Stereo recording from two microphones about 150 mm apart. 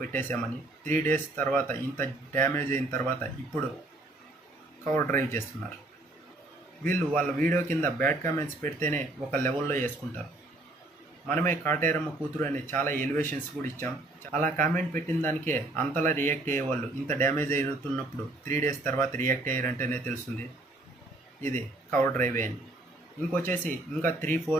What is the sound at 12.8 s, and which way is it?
Speech, 15° left (ahead or behind).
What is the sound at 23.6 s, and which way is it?
Speech, 60° right (ahead or behind).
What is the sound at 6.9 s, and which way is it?
Speech, 10° left (ahead or behind).